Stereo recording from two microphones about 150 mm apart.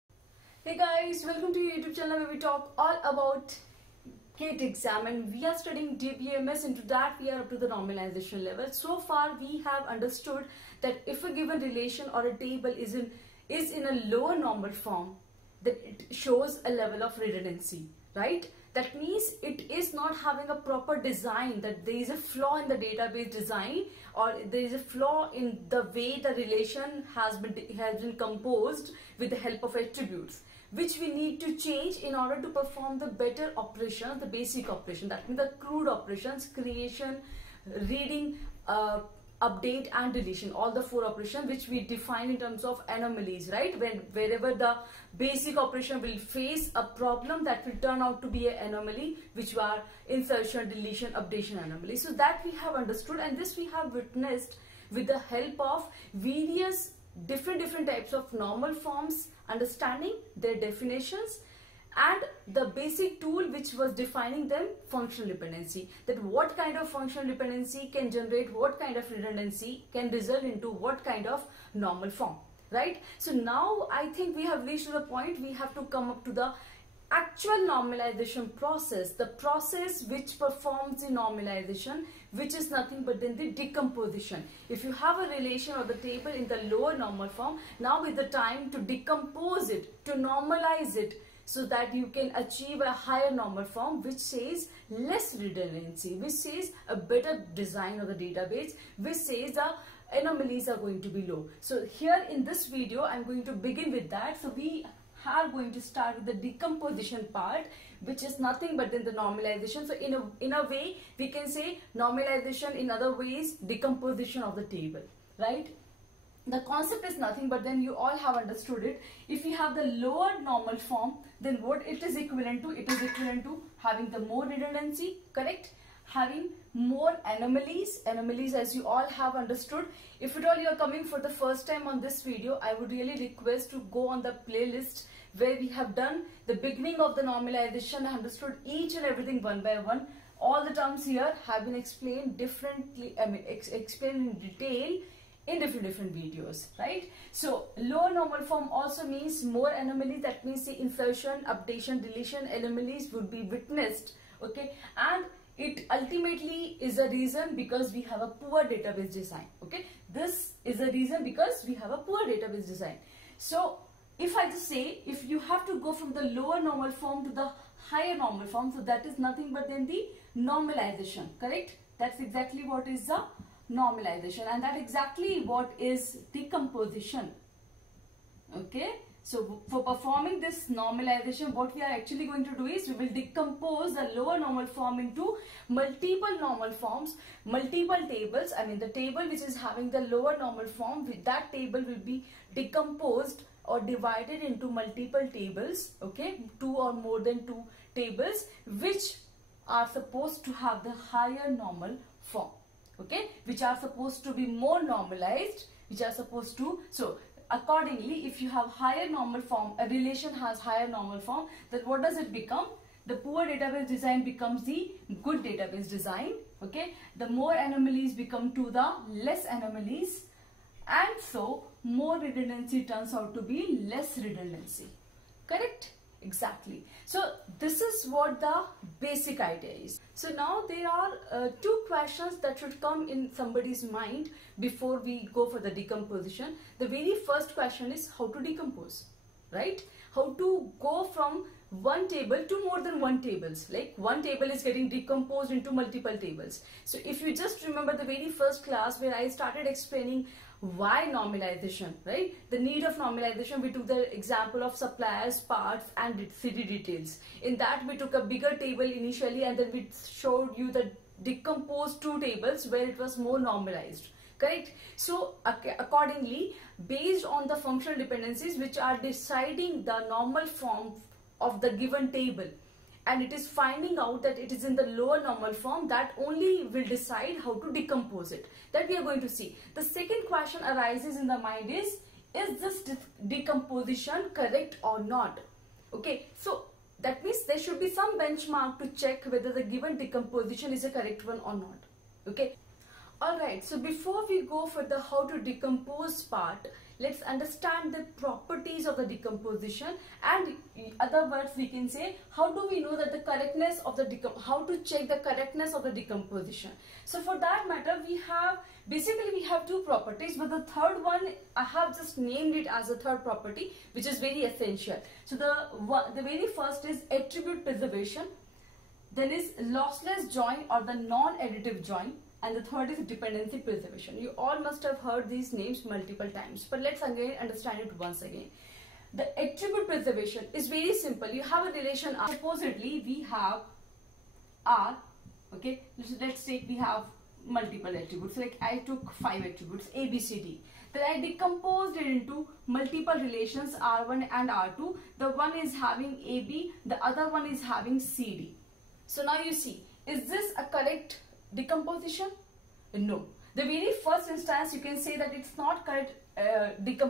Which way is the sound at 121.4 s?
15° right (ahead or behind).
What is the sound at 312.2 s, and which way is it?
Speech, 25° right (ahead or behind).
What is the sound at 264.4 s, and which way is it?
A woman's voice, 20° right (ahead or behind).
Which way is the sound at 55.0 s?
20° right (ahead or behind).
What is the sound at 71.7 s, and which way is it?
A woman's voice, 20° right (ahead or behind).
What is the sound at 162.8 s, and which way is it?
A woman's voice, 20° right (ahead or behind).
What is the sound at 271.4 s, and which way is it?
A woman's voice, 20° right (ahead or behind).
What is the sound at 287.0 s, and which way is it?
A woman's voice, 20° right (ahead or behind).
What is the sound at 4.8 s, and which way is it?
A woman's voice, 15° right (ahead or behind).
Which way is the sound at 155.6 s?
20° right (ahead or behind).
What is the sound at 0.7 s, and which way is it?
A woman's voice, 20° right (ahead or behind).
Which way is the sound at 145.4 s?
20° right (ahead or behind).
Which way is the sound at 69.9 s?
20° right (ahead or behind).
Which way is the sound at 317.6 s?
30° right (ahead or behind).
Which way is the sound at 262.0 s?
20° right (ahead or behind).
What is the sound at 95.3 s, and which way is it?
A woman's voice, 20° right (ahead or behind).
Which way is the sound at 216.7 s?
5° right (ahead or behind).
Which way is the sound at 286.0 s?
25° right (ahead or behind).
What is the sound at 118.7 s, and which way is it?
Speech, 10° right (ahead or behind).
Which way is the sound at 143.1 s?
20° right (ahead or behind).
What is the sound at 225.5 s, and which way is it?
A woman's voice, 25° right (ahead or behind).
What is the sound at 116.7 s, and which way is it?
A woman's voice, 15° right (ahead or behind).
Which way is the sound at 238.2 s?
25° right (ahead or behind).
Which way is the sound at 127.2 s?
15° right (ahead or behind).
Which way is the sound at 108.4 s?
25° right (ahead or behind).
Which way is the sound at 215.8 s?
20° right (ahead or behind).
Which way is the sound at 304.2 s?
30° right (ahead or behind).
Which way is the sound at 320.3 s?
25° right (ahead or behind).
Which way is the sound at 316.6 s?
15° right (ahead or behind).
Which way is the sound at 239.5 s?
20° right (ahead or behind).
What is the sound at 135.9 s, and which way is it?
A woman's voice, 20° right (ahead or behind).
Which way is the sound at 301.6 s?
20° right (ahead or behind).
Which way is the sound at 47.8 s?
15° right (ahead or behind).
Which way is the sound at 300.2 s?
20° right (ahead or behind).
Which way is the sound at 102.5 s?
25° right (ahead or behind).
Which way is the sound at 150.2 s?
20° right (ahead or behind).